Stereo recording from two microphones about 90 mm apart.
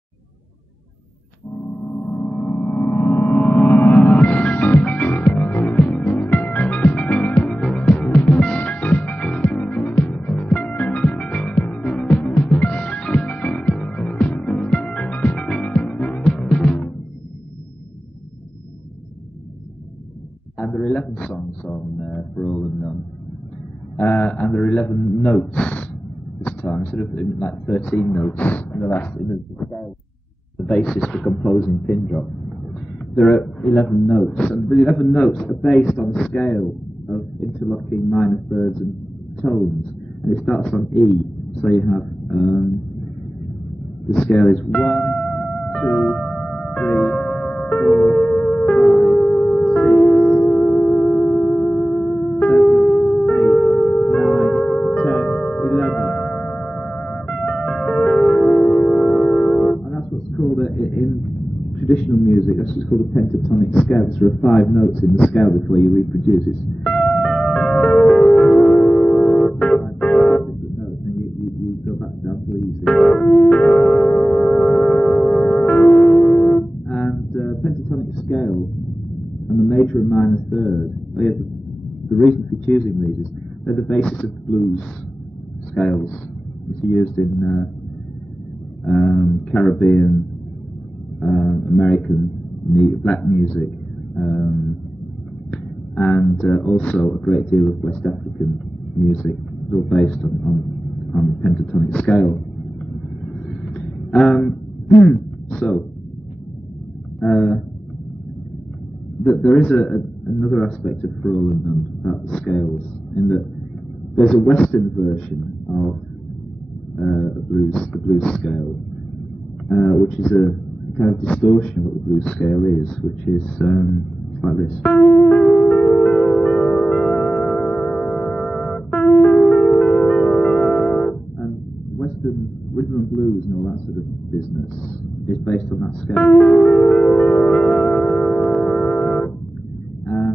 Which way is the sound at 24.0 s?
20° left (ahead or behind).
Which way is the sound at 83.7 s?
15° left (ahead or behind).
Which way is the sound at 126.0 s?
5° left (ahead or behind).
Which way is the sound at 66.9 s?
15° left (ahead or behind).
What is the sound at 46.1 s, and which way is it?
Singing bowl, 10° left (ahead or behind).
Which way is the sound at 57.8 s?
5° left (ahead or behind).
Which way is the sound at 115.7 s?
Centre (ahead or behind).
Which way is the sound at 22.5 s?
10° left (ahead or behind).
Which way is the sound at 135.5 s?
15° left (ahead or behind).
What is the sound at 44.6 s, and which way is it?
Music, 15° left (ahead or behind).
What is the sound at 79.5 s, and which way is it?
A man's voice, 5° left (ahead or behind).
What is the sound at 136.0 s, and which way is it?
Music, 5° left (ahead or behind).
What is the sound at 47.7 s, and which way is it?
Music, 10° left (ahead or behind).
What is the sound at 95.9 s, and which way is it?
Speech, 5° left (ahead or behind).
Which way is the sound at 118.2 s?
10° left (ahead or behind).